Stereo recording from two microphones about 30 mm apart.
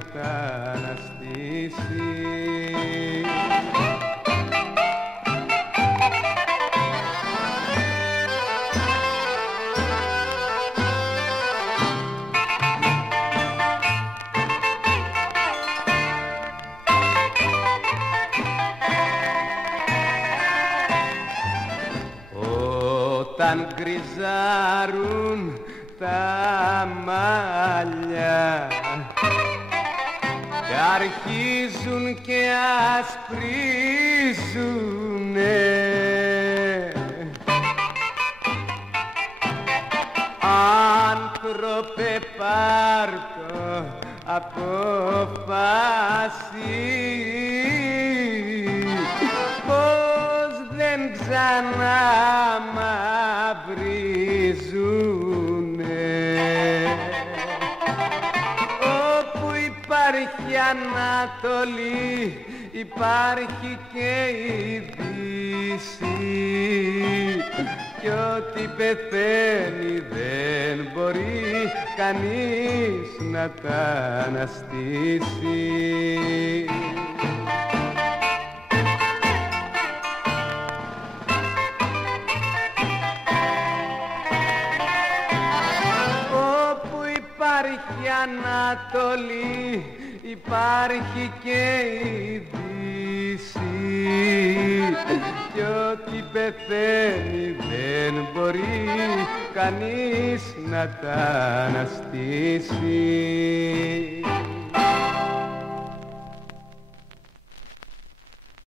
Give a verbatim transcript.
θα αναστήσει. Όταν γκριζάρουν τα μαλλιά και αρχίζουν και ασπρίζουνε, άνθρωπε πάρτο απόφαση πως δεν ξανά μαυρίζουνε. Όπου υπάρχει Ανατολή υπάρχει και η Δύση, κι ό,τι πεθαίνει δεν μπορεί κανείς να τα αναστήσει. Υπάρχει Ανατολή, υπάρχει και η Δύση, κι ό,τι πεθαίνει δεν μπορεί κανείς να τα αναστήσει.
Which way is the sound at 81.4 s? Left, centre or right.
Centre.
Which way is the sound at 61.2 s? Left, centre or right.
Centre.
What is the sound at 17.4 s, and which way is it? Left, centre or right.
Music, centre.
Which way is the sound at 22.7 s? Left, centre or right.
Centre.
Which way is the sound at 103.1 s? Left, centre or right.
Centre.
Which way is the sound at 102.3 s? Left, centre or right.
Centre.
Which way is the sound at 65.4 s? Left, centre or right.
Centre.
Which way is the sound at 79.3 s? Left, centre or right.
Centre.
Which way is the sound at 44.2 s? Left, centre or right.
Centre.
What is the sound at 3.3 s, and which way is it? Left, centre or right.
Music, centre.